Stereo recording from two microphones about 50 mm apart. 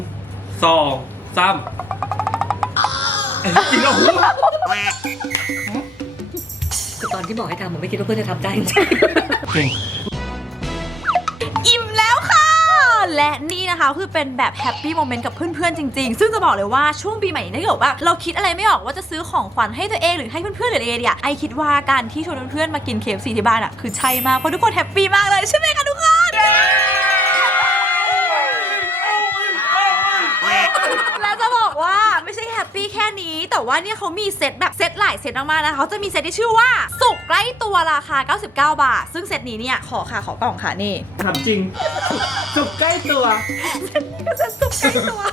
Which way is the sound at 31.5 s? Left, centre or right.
Centre.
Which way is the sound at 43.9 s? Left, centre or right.
Centre.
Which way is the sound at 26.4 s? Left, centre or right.
Left.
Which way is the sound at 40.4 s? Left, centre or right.
Left.